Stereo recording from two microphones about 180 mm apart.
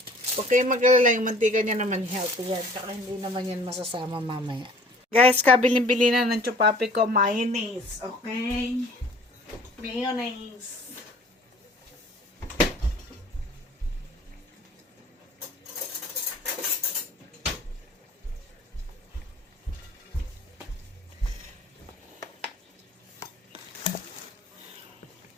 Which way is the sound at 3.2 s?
30° right (ahead or behind).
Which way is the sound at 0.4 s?
45° right (ahead or behind).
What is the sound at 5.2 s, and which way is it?
Speech, 40° right (ahead or behind).